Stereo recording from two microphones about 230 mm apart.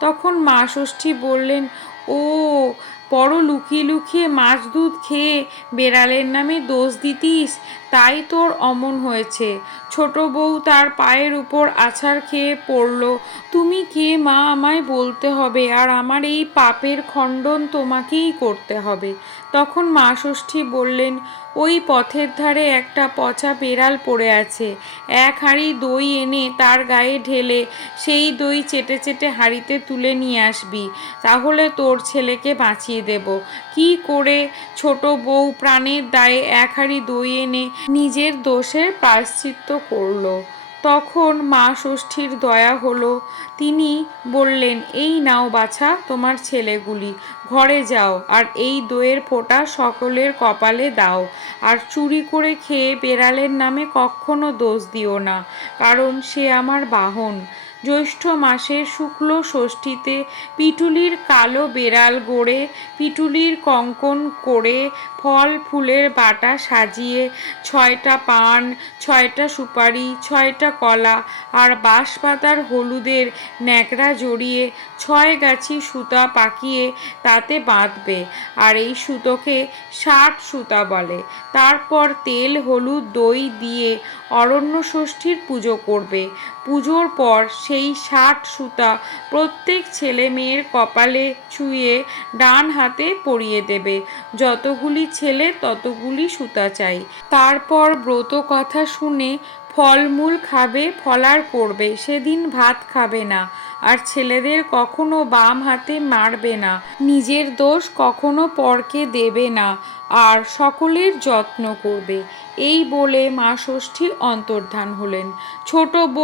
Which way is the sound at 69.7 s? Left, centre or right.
Left.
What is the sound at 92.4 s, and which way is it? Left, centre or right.
Speech, left.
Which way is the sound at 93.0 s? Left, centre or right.
Left.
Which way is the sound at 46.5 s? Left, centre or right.
Left.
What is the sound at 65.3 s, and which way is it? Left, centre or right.
Speech, left.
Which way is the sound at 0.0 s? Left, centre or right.
Left.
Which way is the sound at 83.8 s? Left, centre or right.
Centre.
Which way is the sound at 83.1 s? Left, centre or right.
Centre.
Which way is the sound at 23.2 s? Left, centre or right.
Left.